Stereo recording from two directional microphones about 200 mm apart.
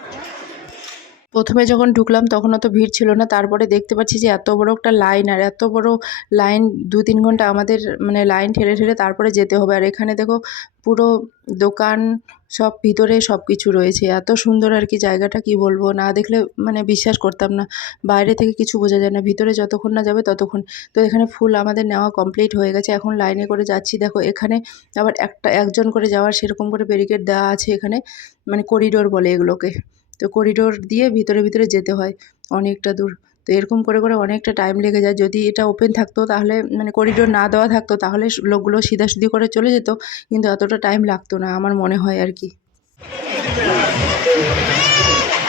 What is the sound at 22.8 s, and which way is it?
Speech, 40° left (ahead or behind).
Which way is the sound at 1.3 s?
45° left (ahead or behind).